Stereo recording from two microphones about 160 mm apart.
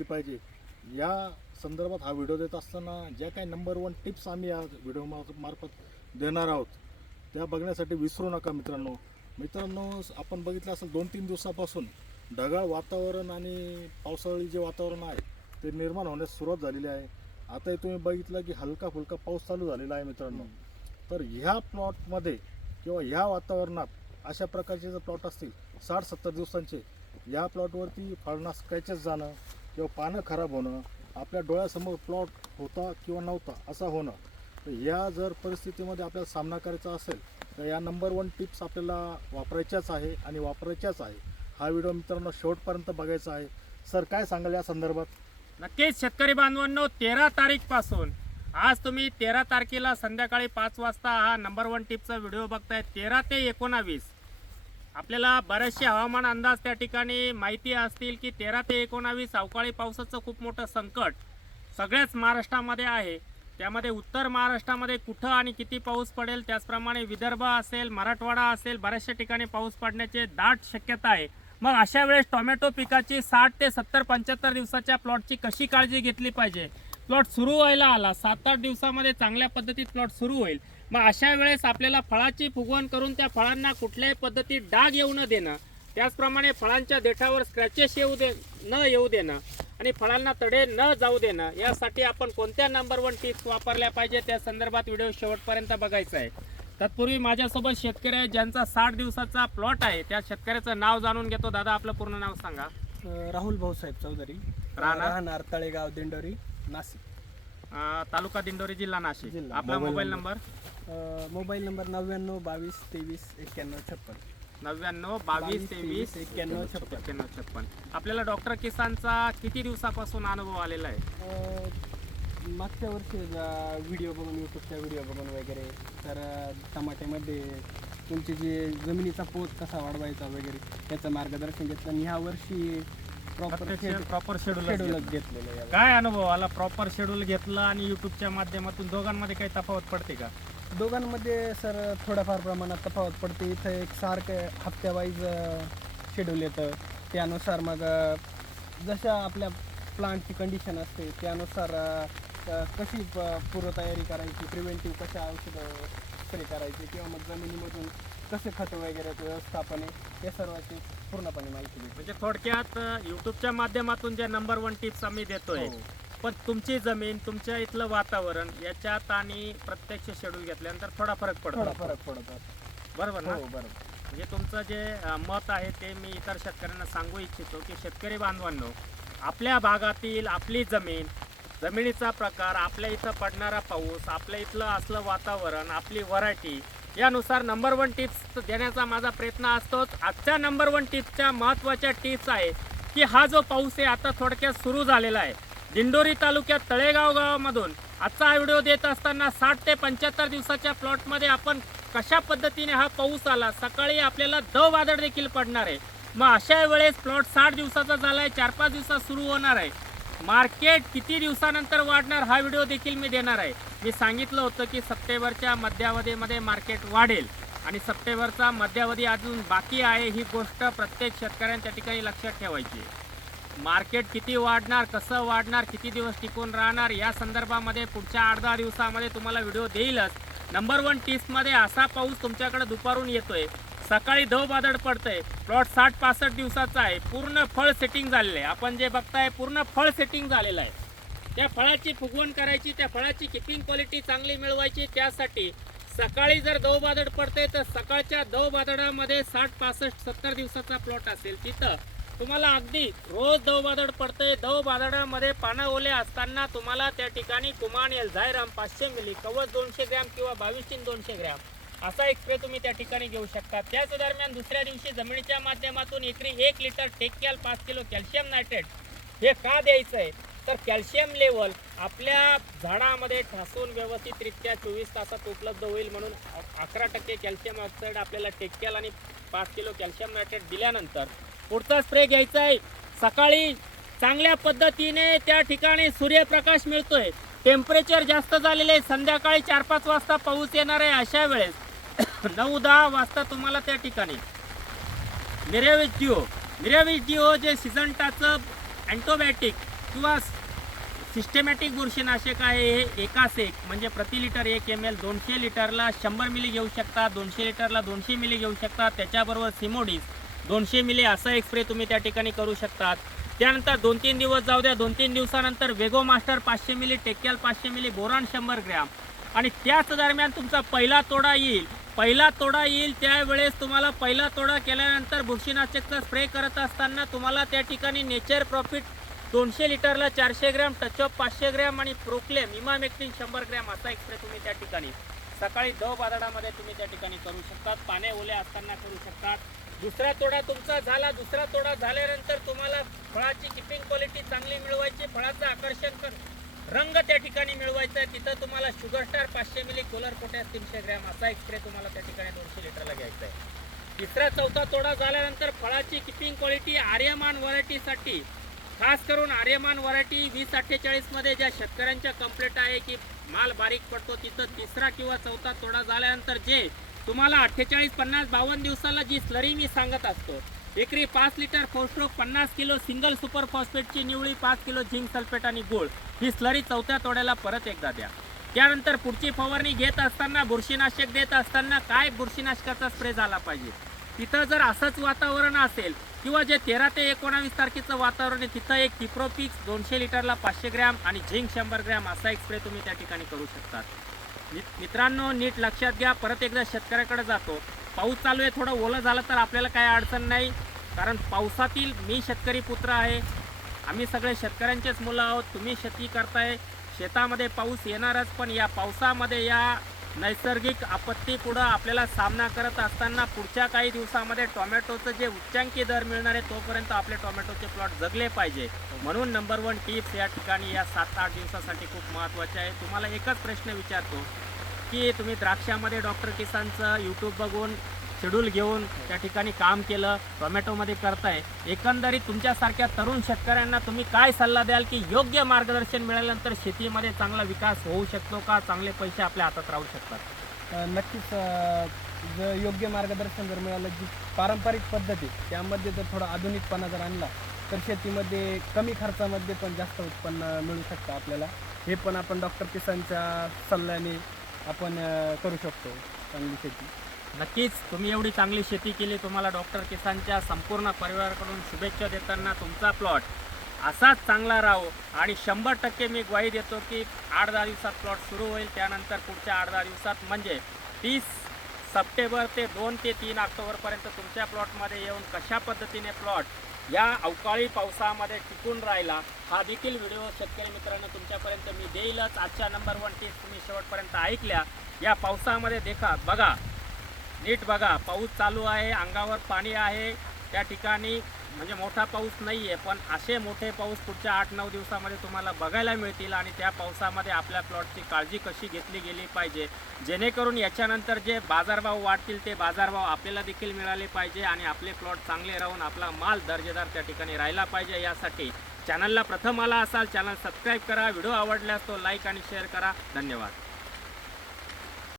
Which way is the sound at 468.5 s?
Centre (ahead or behind).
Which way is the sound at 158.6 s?
5° left (ahead or behind).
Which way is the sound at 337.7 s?
45° left (ahead or behind).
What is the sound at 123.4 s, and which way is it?
Speech, 10° left (ahead or behind).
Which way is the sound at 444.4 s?
5° left (ahead or behind).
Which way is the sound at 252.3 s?
55° left (ahead or behind).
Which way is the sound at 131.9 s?
15° right (ahead or behind).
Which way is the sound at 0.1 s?
20° right (ahead or behind).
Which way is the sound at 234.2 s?
Centre (ahead or behind).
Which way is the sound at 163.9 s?
Centre (ahead or behind).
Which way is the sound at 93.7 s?
70° left (ahead or behind).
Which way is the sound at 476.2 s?
Centre (ahead or behind).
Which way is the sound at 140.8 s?
10° left (ahead or behind).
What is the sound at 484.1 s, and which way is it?
Speech, 10° left (ahead or behind).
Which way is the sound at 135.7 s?
15° right (ahead or behind).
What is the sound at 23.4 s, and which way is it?
Speech, 20° right (ahead or behind).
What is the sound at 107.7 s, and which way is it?
Speech, 5° left (ahead or behind).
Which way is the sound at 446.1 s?
10° left (ahead or behind).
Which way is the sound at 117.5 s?
Centre (ahead or behind).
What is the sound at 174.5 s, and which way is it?
Speech, centre (ahead or behind).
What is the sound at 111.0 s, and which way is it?
Speech, 15° left (ahead or behind).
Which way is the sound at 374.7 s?
15° left (ahead or behind).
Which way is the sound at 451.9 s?
10° left (ahead or behind).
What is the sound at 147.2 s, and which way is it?
Speech, 10° left (ahead or behind).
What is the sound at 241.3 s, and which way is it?
Speech, 45° left (ahead or behind).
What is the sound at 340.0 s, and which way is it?
Speech, 70° left (ahead or behind).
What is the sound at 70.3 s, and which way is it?
Speech, 10° left (ahead or behind).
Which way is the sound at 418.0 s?
Centre (ahead or behind).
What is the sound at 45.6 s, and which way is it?
Speech, centre (ahead or behind).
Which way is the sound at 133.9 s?
15° right (ahead or behind).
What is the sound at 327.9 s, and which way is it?
Speech, 5° left (ahead or behind).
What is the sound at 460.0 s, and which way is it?
Speech, 5° right (ahead or behind).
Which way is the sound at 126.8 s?
Centre (ahead or behind).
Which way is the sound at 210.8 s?
5° left (ahead or behind).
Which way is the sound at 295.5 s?
Centre (ahead or behind).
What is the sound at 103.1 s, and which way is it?
Speech, 20° left (ahead or behind).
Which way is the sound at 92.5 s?
65° left (ahead or behind).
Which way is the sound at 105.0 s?
20° left (ahead or behind).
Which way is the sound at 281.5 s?
30° right (ahead or behind).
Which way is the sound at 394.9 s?
5° right (ahead or behind).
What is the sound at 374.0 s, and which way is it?
Speech, 25° left (ahead or behind).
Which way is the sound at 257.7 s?
10° right (ahead or behind).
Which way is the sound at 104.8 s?
5° left (ahead or behind).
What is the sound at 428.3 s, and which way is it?
Speech, 10° right (ahead or behind).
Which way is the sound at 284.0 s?
55° right (ahead or behind).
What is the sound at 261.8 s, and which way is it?
Speech, 40° right (ahead or behind).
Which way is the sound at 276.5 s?
50° right (ahead or behind).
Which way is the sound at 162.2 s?
Centre (ahead or behind).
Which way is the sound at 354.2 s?
85° left.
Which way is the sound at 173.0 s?
Centre (ahead or behind).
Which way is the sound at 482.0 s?
30° left (ahead or behind).